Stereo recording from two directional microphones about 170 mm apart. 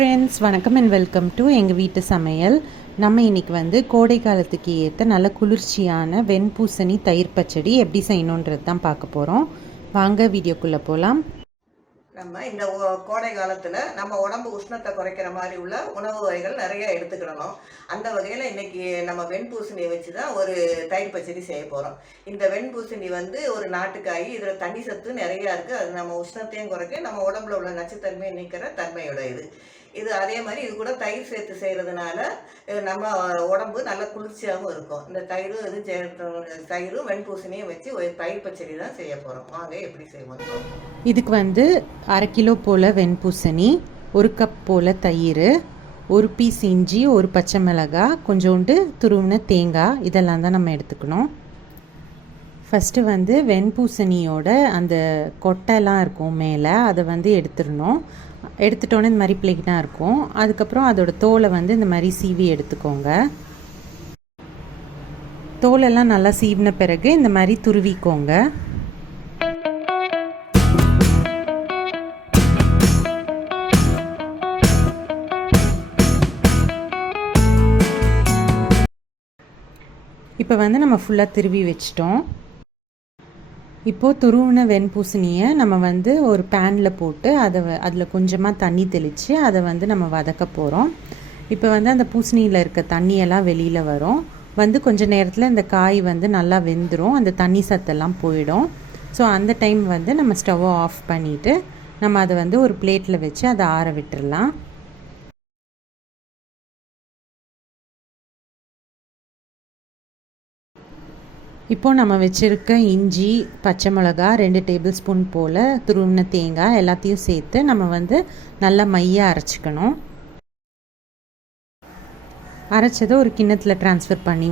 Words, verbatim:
Friends வணக்கம் and welcome to எங்கள் வீட்டு சமையல். நம்ம இன்றைக்கி வந்து கோடை காலத்துக்கு ஏற்ற நல்ல குளிர்ச்சியான வெண்பூசணி தயிர் பச்சடி எப்படி செய்யணுன்றது தான் பார்க்க போகிறோம். வாங்க வீடியோக்குள்ளே போகலாம். நம்ம இந்த கோடை காலத்தில் நம்ம உடம்பு உஷ்ணத்தை குறைக்கிற மாதிரி உள்ள உணவு வகைகள் நிறைய எடுத்துக்கிடணும். அந்த வகையில் இன்றைக்கி நம்ம வெண்பூசணியை வச்சு தான் ஒரு தயிர் பச்சடி செய்ய போகிறோம். இந்த வெண்பூசணி வந்து ஒரு நாட்டுக்காய், இதில் தண்ணி சத்து நிறையா இருக்குது. அது நம்ம உஷ்ணத்தையும் குறைக்க, நம்ம உடம்புல உள்ள நச்சுத்தன்மையை நீக்கிற தன்மையோட இது இது அதே மாதிரி இது கூட தயிர் சேர்த்து செய்கிறதுனால நம்ம உடம்பு நல்ல குளிர்ச்சியாகவும் இருக்கும். இந்த தயிரும் இது சேர்த்து தயிரும் வெண்பூசணியும் வச்சு ஒரு தயிர் பச்சடி தான் செய்ய போகிறோம். வாங்க எப்படி செய்வோம். இதுக்கு வந்து அரை கிலோ போல் வெண்பூசணி, ஒரு கப் போல் தயிர், ஒரு பீஸ் இஞ்சி, ஒரு பச்சை மிளகாய், கொஞ்சோண்டு துருவின தேங்காய், இதெல்லாம் தான் நம்ம எடுத்துக்கணும். ஃபஸ்ட்டு வந்து வெண்பூசணியோட அந்த கொட்டைலாம் இருக்கும் மேலே, அதை வந்து எடுத்துடணும். எடுத்துட்டோன்னே இந்த மாதிரி பிளேட்டாக இருக்கும். அதுக்கப்புறம் அதோட தோலை வந்து இந்த மாதிரி சீவி எடுத்துக்கோங்க. தோலெல்லாம் நல்லா சீவின பிறகு இந்த மாதிரி துருவிக்கோங்க. இப்போ வந்து நம்ம ஃபுல்லாக துருவி வச்சிட்டோம். இப்போது துருவின வெண்பூசணியை நம்ம வந்து ஒரு பேனில் போட்டு அதை அதில் கொஞ்சமாக தண்ணி தெளித்து அதை வந்து நம்ம வதக்க போகிறோம். இப்போ வந்து அந்த பூசணியில் இருக்க தண்ணியெல்லாம் வெளியில் வரும். வந்து கொஞ்சம் நேரத்தில் இந்த காய் வந்து நல்லா வெந்துடும், அந்த தண்ணி சத்தெல்லாம் போயிடும். ஸோ அந்த டைம் வந்து நம்ம ஸ்டவ்வை ஆஃப் பண்ணிவிட்டு நம்ம அதை வந்து ஒரு பிளேட்டில் வச்சு அதை ஆற விட்டுடலாம். இப்போது நம்ம வச்சுருக்க இஞ்சி, பச்சை மிளகா, ரெண்டு டேபிள் ஸ்பூன் போல் துருவின தேங்காய் எல்லாத்தையும் சேர்த்து நம்ம வந்து நல்லா மையாக அரைச்சிக்கணும். அரைச்சதை ஒரு கிண்ணத்தில் ட்ரான்ஸ்ஃபர் பண்ணி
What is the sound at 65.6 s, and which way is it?
A woman's voice, 35° right (ahead or behind).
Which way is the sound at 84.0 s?
30° right (ahead or behind).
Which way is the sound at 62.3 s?
35° right (ahead or behind).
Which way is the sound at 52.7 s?
40° right (ahead or behind).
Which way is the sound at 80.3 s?
30° right (ahead or behind).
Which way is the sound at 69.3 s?
Centre (ahead or behind).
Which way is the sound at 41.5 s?
35° right (ahead or behind).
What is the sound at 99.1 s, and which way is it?
A woman's voice, 35° right (ahead or behind).